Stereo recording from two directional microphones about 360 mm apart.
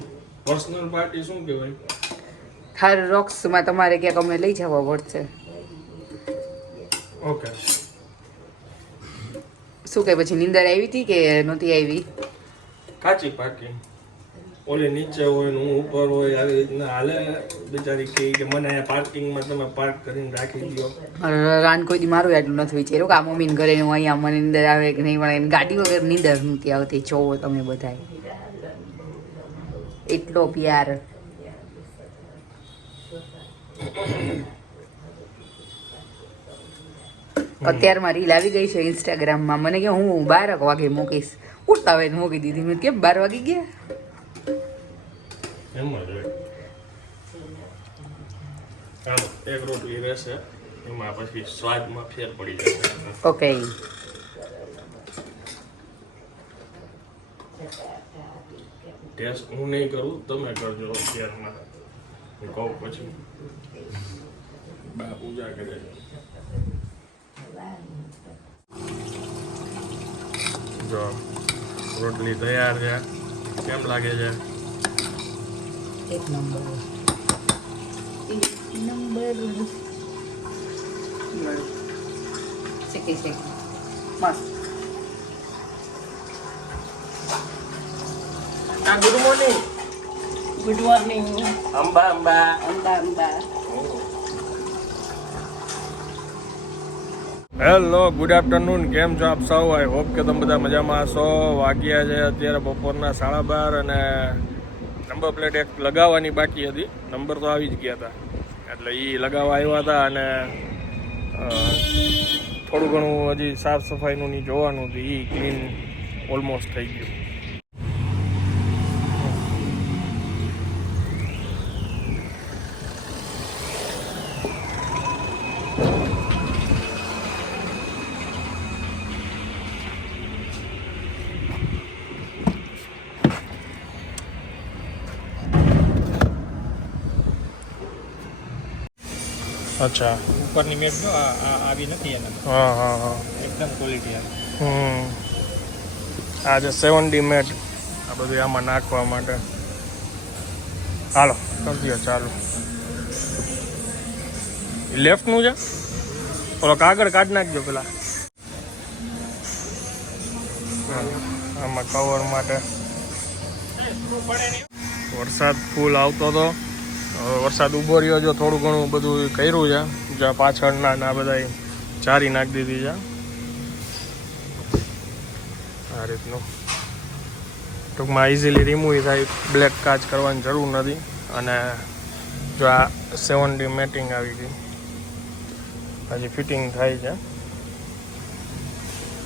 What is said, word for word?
Personal party શું કહેવાય? થાર રોક્સમાં તમારે ક્યાંક અમને લઈ જવા પડશે. ઓકે. શું કે પછી નીંદર આવી હતી કે નહોતી આવી? કાચી પાકી. ઓલે નીચે હોય ને હું ઉપર હોય આવી રીતના હાલે. બિચારી કે મને અહીંયા પાર્કિંગમાં તમે પાર્ક કરીને રાખી દો. રાન કોઈ દી મારું એટલું નથી વિચાર્યું કે આ મમ્મીને ઘરે હું અહીંયા મને નીંદર આવે કે નહીં, પણ ગાડી વગર નીંદર નથી આવતી. જોવો તમે બધા એટલો પ્યાર. અત્યારમાં રીલ આવી ગઈ છે ઇન્સ્ટાગ્રામમાં. મને કે હું બારક વાગે મૂકીશ, ઉઠતા હોય મૂકી દીધી. મેં કેમ બાર વાગી ગયા? એક રોટલી રહેશે એમાં પછી સ્વાદમાં ફેર પડી જશે. ઓકે. ટેસ્ટ હું નહીં કરું, તમે કરજો અત્યારમાં. હું કહું પછી બા પૂજા કરે. જો રોટલી તૈયાર છે. કેમ લાગે છે? એક નંબર. એક નંબર. શેકી શેકી મસ્ત. આ good morning. Good morning. Amba Amba Amba Amba. Hello, good afternoon. કેમ છો આપ સૌ? આઈ હોપ કે તમે બધા મજામાં હશો. વાગ્યા છે અત્યારે બપોરના સાડા બાર અને નંબર પ્લેટ એક લગાવવાની બાકી હતી. નંબર તો આવી જ ગયા હતા એટલે એ લગાવવા આવ્યા હતા અને થોડું ઘણું હજી સાફ સફાઈનું નહીં જોવાનું હતું. એ ક્લીન ઓલમોસ્ટ થઈ ગયું. અચ્છા, ઉપરની મેટ જો આવી નથી એને. હા હા હા, એકદમ ક્વોલિટી આવે. હમ આ જે સેવન ડી મેટ આ બધું આમાં નાખવા માટે. હાલો કરી દો ચાલો. લેફ્ટનું છે ઓલો કાગળ કાઢી નાખજો પેલા આમાં કવર માટે. વરસાદ ફૂલ આવતો હતો. વરસાદ ઉભો રહ્યો જો થોડું ઘણું બધું કર્યું છે. જ્યાં પાછળના ના બધા ચારી નાખી દીધી છે આ રીતનું. ટૂંકમાં ઇઝીલી રિમૂવ થાય, બ્લેક કાચ કરવાની જરૂર નથી. અને જો આ સેવન ડી મેટિંગ આવી ગઈ, હજી ફિટિંગ થાય છે.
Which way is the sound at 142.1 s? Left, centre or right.
Centre.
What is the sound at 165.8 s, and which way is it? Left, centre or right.
Speech, centre.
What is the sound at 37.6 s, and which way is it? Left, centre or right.
Speech, centre.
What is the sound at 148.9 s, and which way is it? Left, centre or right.
Speech, centre.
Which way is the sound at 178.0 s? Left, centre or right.
Centre.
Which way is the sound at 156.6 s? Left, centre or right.
Centre.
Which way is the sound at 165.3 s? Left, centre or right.
Centre.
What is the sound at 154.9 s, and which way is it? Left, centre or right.
Speech, centre.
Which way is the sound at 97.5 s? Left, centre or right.
Centre.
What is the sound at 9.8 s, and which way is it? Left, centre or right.
Speech, centre.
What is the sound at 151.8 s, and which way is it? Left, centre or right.
Speech, centre.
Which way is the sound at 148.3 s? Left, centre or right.
Centre.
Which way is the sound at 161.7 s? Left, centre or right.
Centre.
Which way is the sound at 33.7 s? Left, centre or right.
Centre.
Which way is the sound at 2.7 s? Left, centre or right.
Centre.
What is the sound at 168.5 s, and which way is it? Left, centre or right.
Speech, centre.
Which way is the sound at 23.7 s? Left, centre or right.
Centre.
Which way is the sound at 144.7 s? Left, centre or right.
Centre.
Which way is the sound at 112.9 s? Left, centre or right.
Centre.